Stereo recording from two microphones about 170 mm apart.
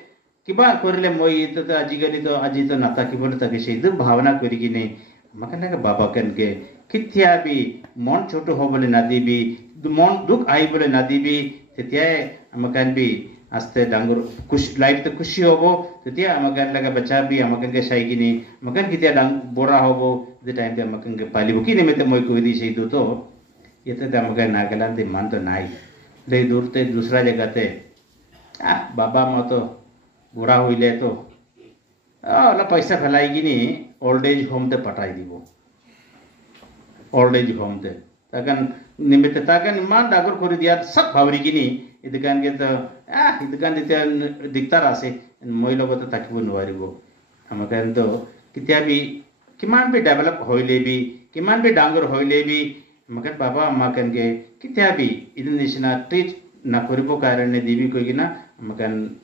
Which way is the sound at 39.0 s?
55° left (ahead or behind).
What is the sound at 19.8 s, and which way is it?
Speech, 55° left (ahead or behind).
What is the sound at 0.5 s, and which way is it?
Speech, 55° left (ahead or behind).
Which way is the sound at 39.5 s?
55° left (ahead or behind).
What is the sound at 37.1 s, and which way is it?
Speech, 55° left (ahead or behind).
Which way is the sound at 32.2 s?
55° left (ahead or behind).